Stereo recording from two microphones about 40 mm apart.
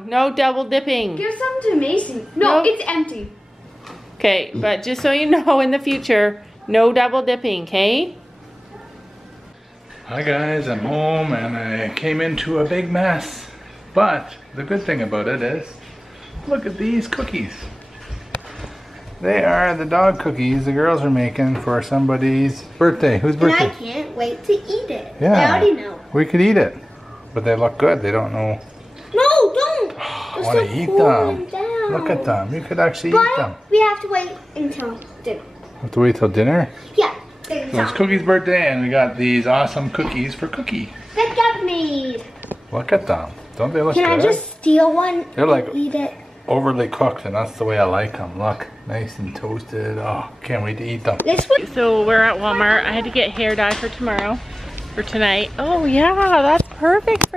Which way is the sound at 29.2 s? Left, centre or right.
Centre.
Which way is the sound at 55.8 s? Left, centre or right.
Left.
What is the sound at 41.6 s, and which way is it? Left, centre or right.
A child's voice, centre.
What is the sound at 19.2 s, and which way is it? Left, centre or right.
Speech, centre.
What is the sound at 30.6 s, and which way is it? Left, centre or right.
Speech, centre.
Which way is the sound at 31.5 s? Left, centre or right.
Centre.